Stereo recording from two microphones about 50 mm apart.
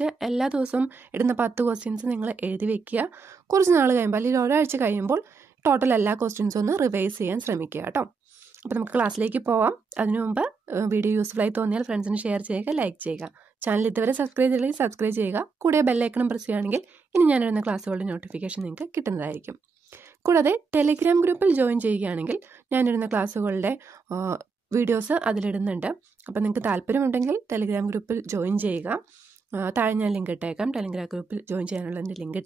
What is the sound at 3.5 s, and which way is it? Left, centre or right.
A woman's voice, right.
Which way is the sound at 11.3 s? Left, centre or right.
Right.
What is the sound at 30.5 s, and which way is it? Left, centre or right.
Speech, centre.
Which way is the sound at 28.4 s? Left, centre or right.
Right.